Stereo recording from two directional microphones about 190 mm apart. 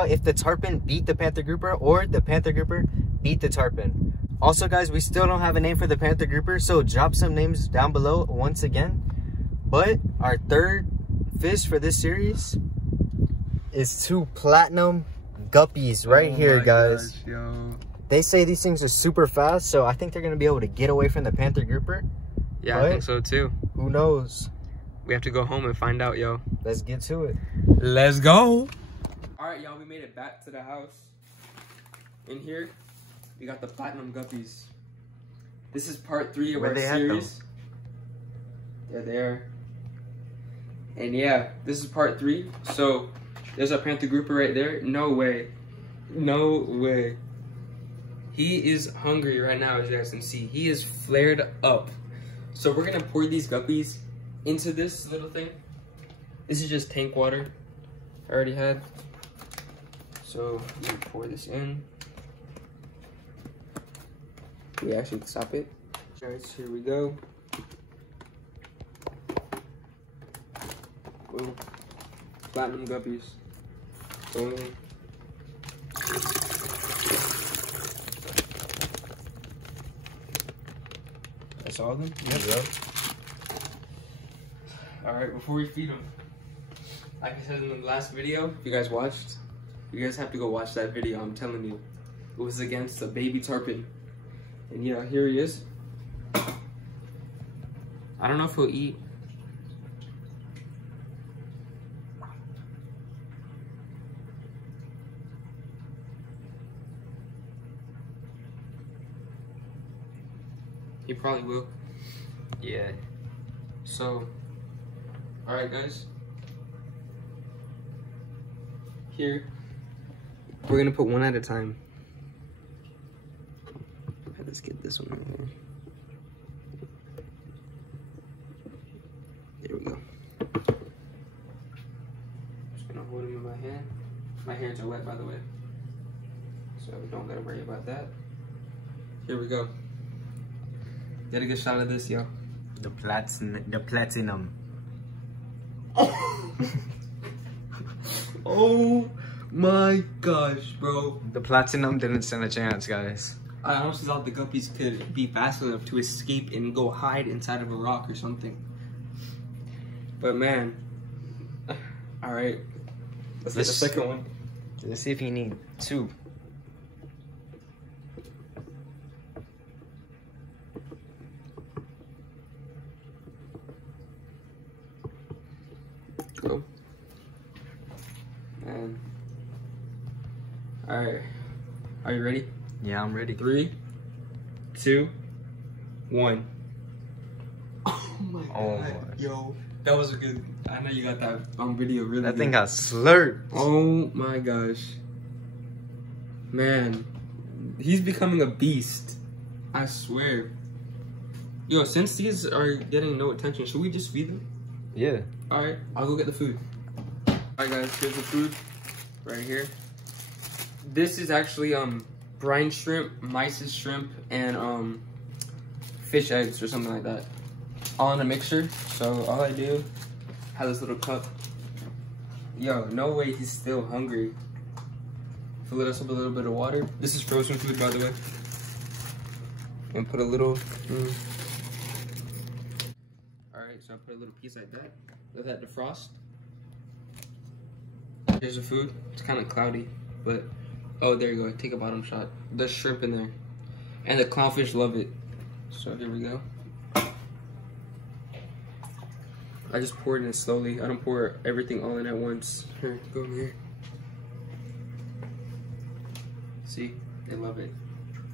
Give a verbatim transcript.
if the tarpon beat the panther grouper or the panther grouper beat the tarpon. Also guys, we still don't have a name for the panther grouper, so drop some names down below once again. But our third fish for this series is two platinum guppies right oh here, guys. Gosh, yo. They say these things are super fast, so I think they're gonna be able to get away from the panther grouper. Yeah, but I think so too. Who knows? We have to go home and find out, yo. Let's get to it. Let's go. All right, y'all, we made it back to the house. In here, we got the platinum guppies. This is part three of Where our they series. They're there. And yeah, this is part three. So there's our panther grouper right there. No way. No way. He is hungry right now, as you guys can see. He is flared up. So we're gonna pour these guppies into this little thing. This is just tank water I already had. So you pour this in. We actually stop it. Alright, so here we go. Boom. Platinum guppies. Boom. That's all of them? Yep. Yep. Alright, before we feed them, like I said in the last video, if you guys watched, you guys have to go watch that video, I'm telling you. It was against a baby tarpon. And yeah, here he is. I don't know if he'll eat. He probably will. Yeah. So, alright guys. Here, we're gonna put one at a time. Let's get this one right here. There we go. I'm just gonna hold him in my hand. My hands are wet, by the way, so don't gotta worry about that. Here we go. Get a good shot of this, yo. The platinum. The platinum. Oh my gosh, bro. The platinum didn't stand a chance, guys. I honestly thought the guppies could be fast enough to escape and go hide inside of a rock or something. But man, all right, let's get the second one. Let's see if you need two. Go. Man. All right, are you ready? Yeah, I'm ready. Three, two, one. Oh my god, oh my. Yo, that was a good. I know you got that on video. Really, that good. Thing got slurped. Oh my gosh, man, he's becoming a beast. I swear. Yo, since these are getting no attention, should we just feed them? Yeah. All right, I'll go get the food. All right, guys, here's the food right here. This is actually um. brine shrimp, mysis shrimp, and um, fish eggs or something like that, all in a mixture. So all I do, have this little cup. Yo, no way he's still hungry. Fill it up with a little bit of water. This is frozen food, by the way. And put a little. Mm. All right, so I put a little piece like that. Let that defrost. Here's the food. It's kind of cloudy, but. Oh, there you go. Take a bottom shot. There's shrimp in there. And the clownfish love it. So here we go. I just pour it in slowly. I don't pour everything all in at once. Here, go over here. See? They love it.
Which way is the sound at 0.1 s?
Centre (ahead or behind).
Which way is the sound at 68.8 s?
25° right (ahead or behind).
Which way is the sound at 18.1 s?
20° right (ahead or behind).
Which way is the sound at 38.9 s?
15° right (ahead or behind).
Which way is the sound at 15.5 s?
15° right (ahead or behind).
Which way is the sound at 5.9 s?
Centre (ahead or behind).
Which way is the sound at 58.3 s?
30° left (ahead or behind).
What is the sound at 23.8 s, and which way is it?
Speech, 5° right (ahead or behind).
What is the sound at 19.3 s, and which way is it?
Speech, centre (ahead or behind).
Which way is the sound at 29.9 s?
10° left (ahead or behind).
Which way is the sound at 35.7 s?
Centre (ahead or behind).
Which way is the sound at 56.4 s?
50° left (ahead or behind).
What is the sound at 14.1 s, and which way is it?
Speech, 10° right (ahead or behind).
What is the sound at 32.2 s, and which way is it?
Speech, centre (ahead or behind).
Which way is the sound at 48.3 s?
55° left (ahead or behind).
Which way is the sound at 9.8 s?
Centre (ahead or behind).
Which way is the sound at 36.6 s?
15° left (ahead or behind).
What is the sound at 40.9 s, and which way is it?
Speech, centre (ahead or behind).